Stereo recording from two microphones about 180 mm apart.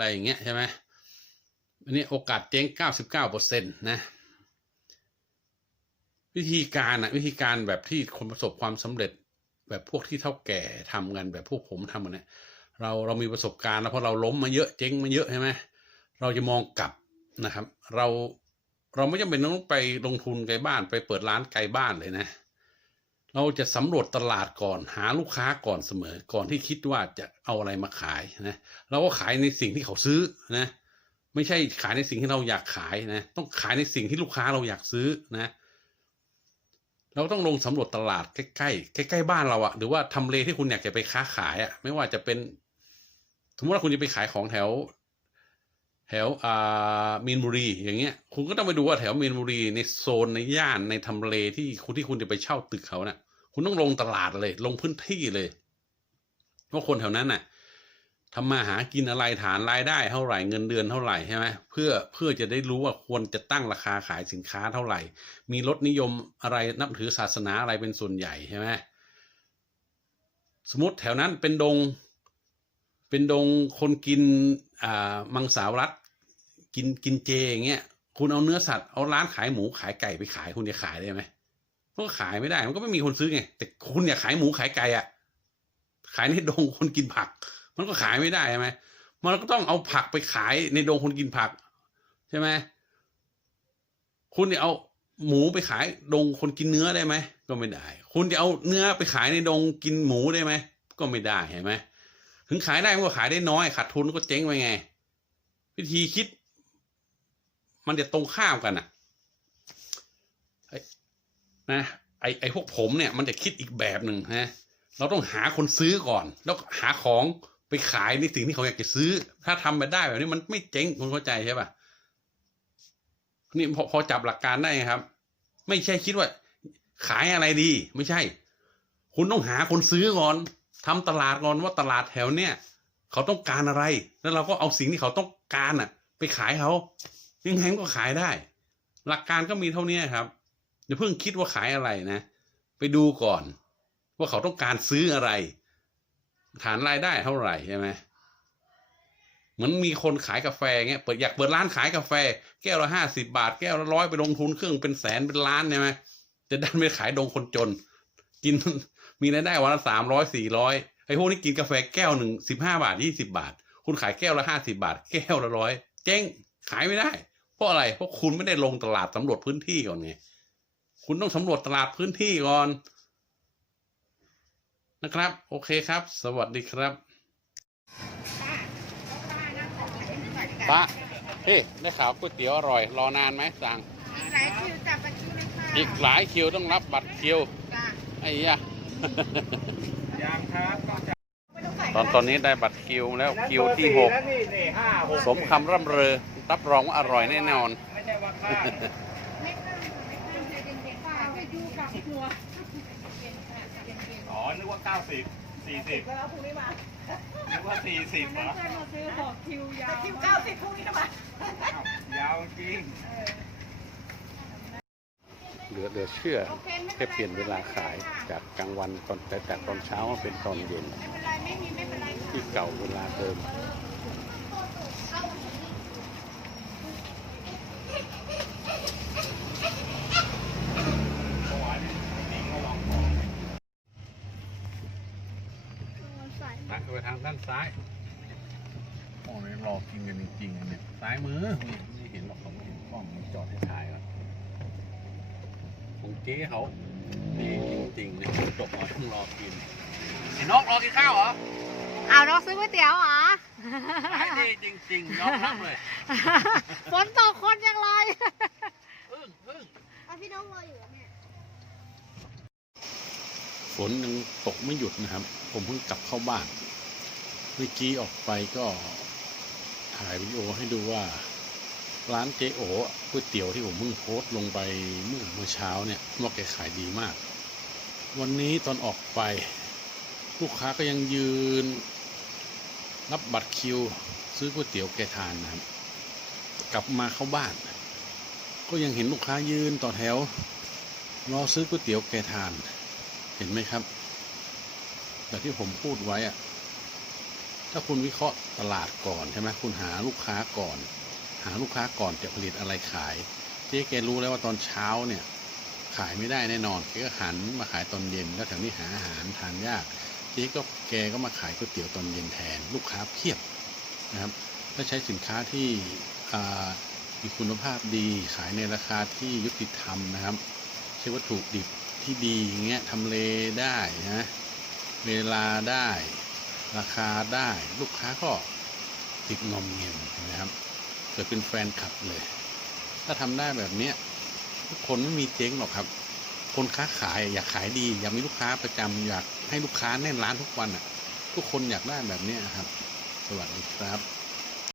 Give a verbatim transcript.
อะไรอย่างเงี้ยใช่ไหมอันนี้โอกาสเจ๊ง เก้าสิบเก้าเปอร์เซ็นต์ นะวิธีการนะวิธีการแบบที่คนประสบความสำเร็จแบบพวกที่เท่าแก่ทำกันแบบพวกผมทำกันเนี่ยเราเรามีประสบการณ์แล้วเพราะเราล้มมาเยอะเจ๊งมาเยอะใช่ไหมเราจะมองกลับนะครับเราเราไม่จำเป็นต้องไปลงทุนไกลบ้านไปเปิดร้านไกลบ้านเลยนะเราจะสำรวจตลาดก่อนหาลูกค้าก่อนเสมอก่อนที่คิดว่าจะเอาอะไรมาขายนะเราก็ขายในสิ่งที่เขาซื้อนะไม่ใช่ขายในสิ่งที่เราอยากขายนะต้องขายในสิ่งที่ลูกค้าเราอยากซื้อนะเราต้องลงสำรวจตลาดใกล้ๆใกล้ๆบ้านเราอะหรือว่าทำเลที่คุณอยากจะไปค้าขายอะไม่ว่าจะเป็นสมมติว่าคุณจะไปขายของแถวแถวอ่ามีนบุรีอย่างเงี้ยคุณก็ต้องไปดูว่าแถวมีนบุรีในโซนในย่านในทำเลที่คุณที่คุณจะไปเช่าตึกเขานะ่ะคุณต้องลงตลาดเลยลงพื้นที่เลยว่าคนแถวนั้นน่ะทำมาหากินอะไรฐานรายได้เท่าไหร่เงินเดือนเท่าไหร่ใช่ไหมเพื่อเพื่อจะได้รู้ว่าควรจะตั้งราคาขายสินค้าเท่าไหร่มีรสนิยมอะไรนับถือศาสนาอะไรเป็นส่วนใหญ่ใช่ไหมสมมติแถวนั้นเป็นดงเป็นดงคนกินอ่ามังสวิรัติกินกินเจอย่างเงี้ยคุณเอาเนื้อสัตว์เอาร้านขายหมูขายไก่ไปขายคุณจะขายได้ไหมก็ขายไม่ได้มันก็ไม่มีคนซื้อไงแต่คุณอยากขายหมูขายไก่อ่ะขายในดงคนกินผักมันก็ขายไม่ได้ใช่ไหมมันก็ต้องเอาผักไปขายในดงคนกินผักใช่ไหมคุณจะเอาหมูไปขายดงคนกินเนื้อได้ไหมก็ไม่ได้คุณจะเอาเนื้อไปขายในดงกินหมูได้ไหมก็ไม่ได้เห็นไหมถึงขายได้มันก็ขายได้น้อยขาดทุนก็เจ๊งไปไงวิธีคิดมันจะตรงข้ามกันอ่ะนะไอไอพวกผมเนี่ยมันจะคิดอีกแบบหนึ่งนะเราต้องหาคนซื้อก่อนแล้วหาของไปขายในสิ่งที่เขาอยากจะซื้อถ้าทำไปได้แบบนี้มันไม่เจ๊งคุณเข้าใจใช่ป่ะนี่พอพอจับหลักการได้ครับไม่ใช่คิดว่าขายอะไรดีไม่ใช่คุณต้องหาคนซื้อก่อนทำตลาดก่อนว่าตลาดแถวเนี้ยเขาต้องการอะไรแล้วเราก็เอาสิ่งที่เขาต้องการอ่ะไปขายเขายังไงก็ขายได้หลักการก็มีเท่านี้ครับอย่าเพิ่งคิดว่าขายอะไรนะไปดูก่อนว่าเขาต้องการซื้ออะไรฐานรายได้เท่าไหร่ใช่ไหมเหมือนมีคนขายกาแฟเงี้ยเปิดอยากเปิดร้านขายกาแฟแก้วละห้าสิบบาทแก้วละร้อยไปลงทุนเครื่องเป็นแสนเป็นล้านใช่ไหมจะดันไปขายดงคนจนกินมีรายได้วันละสามร้อยสี่ร้อยไอ้พวกนี้กินกาแฟแก้วหนึ่งสิบห้าบาทยี่สิบบาทคุณขายแก้วละห้าสิบบาทแก้วละร้อยเจ๊งขายไม่ได้เพราะอะไรเพราะคุณไม่ได้ลงตลาดสำรวจพื้นที่ก่อนไงคุณต้องสำรวจตลาดพื้นที่ก่อน นะครับโอเคครับสวัสดีครับป้าเฮ้ได้ข่าวก๋วยเตี๋ยวอร่อยรอนานไหมสั่งอีกหลายคิวจับบัตรคิวเลยค่ะอีกหลายคิวต้องรับบัตรคิวไอ้ยะยังครับตอนตอนนี้ได้บัตรคิวแล้วคิวที่หกสมคำร่ำเรอรับรองว่าอร่อยแน่นอนอ๋อนึกว่าเก้าสิบสี่สิบแล้วพรุ่งนี้มานึกว่าสี่สิบเหรอเพื่อนมาซื้อของคิวยาวคิวเก้าสิบพรุ่งนี้มายาวจริงเหลือเหลือเชื่อแค่เปลี่ยนเวลาขายจากกลางวันตอนแต่จากตอนเช้ามาเป็นตอนเย็นที่เก่าเวลาเดิมตักไปทางด้านซ้ายโอ้ยรอกินกันจริงๆเนี่ยซ้ายมือไม่เห็นหรอกเขาไม่เห็นกล้องมันจอดให้ถ่ายก่อนของเจ๊เขาดีจริงๆเนี่ยตกมาต้องรอกินไอ้นกรอกินข้าวเหรอเอานกซื้อก๋วยเตี๋ยวเหรอขายดีจริงๆยอมรับเลยฝนตกคนยังลอยอึ้งอึ้งเอาพี่นกรออยู่เนี่ยฝนยังตกไม่หยุดนะครับผมเพิ่งกลับเข้าบ้านเมื่อกี้ออกไปก็ถ่ายวิดีโอให้ดูว่าร้านเจ๊โอ๋ก๋วยเตี๋ยวที่ผมเพิ่งโพสต์ลงไปเมื่อเมื่อเช้าเนี่ยว่าแกขายดีมากวันนี้ตอนออกไปลูกค้าก็ยังยืนรับบัตรคิวซื้อก๋วยเตี๋ยวแกทานนะครับกลับมาเข้าบ้านก็ยังเห็นลูกค้ายืนต่อแถวรอซื้อก๋วยเตี๋ยวแกทานเห็นไหมครับแต่ที่ผมพูดไว้อะถ้าคุณวิเคราะห์ตลาดก่อนใช่ไหมคุณหาลูกค้าก่อนหาลูกค้าก่อนจะผลิตอะไรขายเจ๊แกรู้แล้วว่าตอนเช้าเนี่ยขายไม่ได้แน่นอนแกก็หันมาขายตอนเย็นแล้วแถวนี้หาอาหารทานยากเจ๊ก็แกก็มาขายก๋วยเตี๋ยวตอนเย็นแทนลูกค้าเพียบนะครับถ้าใช้สินค้าที่มีคุณภาพดีขายในราคาที่ยุติธรรมนะครับใช้วัตถุดิบที่ดีอย่างเงี้ยทำเลได้นะเวลาได้ราคาได้ลูกค้าก็ติดงอมเงียมนะครับเกิดเป็นแฟนคลับเลยถ้าทำได้แบบเนี้ยทุกคนไม่มีเจ๊งหรอกครับคนค้าขายอยากขายดีอยากมีลูกค้าประจำอยากให้ลูกค้าแน่นร้านทุกวันอ่ะทุกคนอยากได้แบบนี้ครับสวัสดีครับ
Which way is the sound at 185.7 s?
35° right (ahead or behind).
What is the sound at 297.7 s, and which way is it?
Speech, 5° right (ahead or behind).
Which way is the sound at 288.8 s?
5° right (ahead or behind).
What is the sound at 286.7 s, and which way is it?
Speech, centre (ahead or behind).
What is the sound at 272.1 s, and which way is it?
Speech, centre (ahead or behind).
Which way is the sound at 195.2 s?
10° right (ahead or behind).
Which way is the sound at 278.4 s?
Centre (ahead or behind).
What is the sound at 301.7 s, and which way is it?
Speech, 5° right (ahead or behind).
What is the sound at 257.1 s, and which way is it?
Speech, 25° left (ahead or behind).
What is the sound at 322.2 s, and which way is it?
Speech, 5° right (ahead or behind).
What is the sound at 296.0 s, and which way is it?
Speech, centre (ahead or behind).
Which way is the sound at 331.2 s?
Centre (ahead or behind).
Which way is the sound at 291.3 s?
5° right (ahead or behind).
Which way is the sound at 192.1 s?
10° right (ahead or behind).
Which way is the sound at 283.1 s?
Centre (ahead or behind).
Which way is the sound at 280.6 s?
Centre (ahead or behind).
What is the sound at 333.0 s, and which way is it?
Speech, centre (ahead or behind).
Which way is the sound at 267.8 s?
Centre (ahead or behind).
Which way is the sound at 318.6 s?
Centre (ahead or behind).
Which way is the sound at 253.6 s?
10° left (ahead or behind).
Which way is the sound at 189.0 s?
30° right (ahead or behind).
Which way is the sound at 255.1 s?
5° left (ahead or behind).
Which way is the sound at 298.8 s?
Centre (ahead or behind).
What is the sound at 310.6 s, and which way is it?
Speech, centre (ahead or behind).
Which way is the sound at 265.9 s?
Centre (ahead or behind).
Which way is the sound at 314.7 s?
Centre (ahead or behind).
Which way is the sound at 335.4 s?
Centre (ahead or behind).